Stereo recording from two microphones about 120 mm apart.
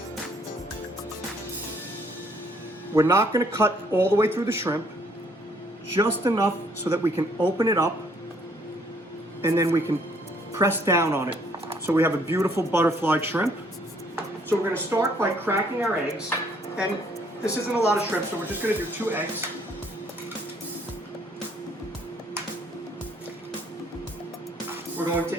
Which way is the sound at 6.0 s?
25° right (ahead or behind).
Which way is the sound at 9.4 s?
20° right (ahead or behind).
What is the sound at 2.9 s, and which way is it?
Speech, 20° right (ahead or behind).